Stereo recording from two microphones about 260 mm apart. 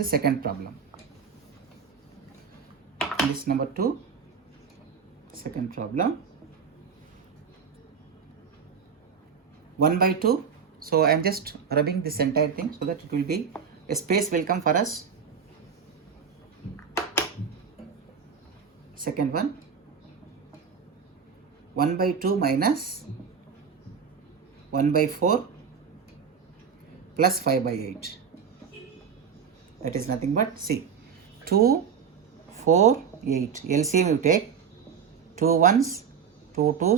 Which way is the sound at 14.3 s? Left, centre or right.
Right.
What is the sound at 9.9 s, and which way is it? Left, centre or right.
Speech, right.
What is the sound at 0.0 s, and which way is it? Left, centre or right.
Speech, right.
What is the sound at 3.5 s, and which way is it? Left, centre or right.
Speech, right.